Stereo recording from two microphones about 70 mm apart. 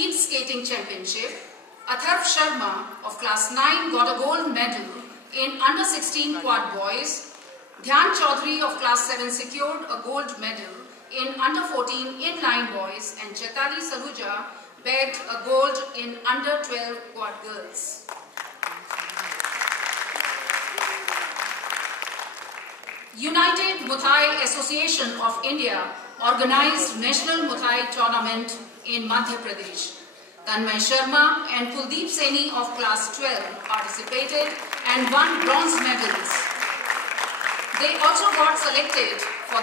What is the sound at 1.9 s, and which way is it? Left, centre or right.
A woman's voice, right.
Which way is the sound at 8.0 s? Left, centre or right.
Right.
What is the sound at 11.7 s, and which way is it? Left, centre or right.
A woman's voice, right.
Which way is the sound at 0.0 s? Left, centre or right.
Right.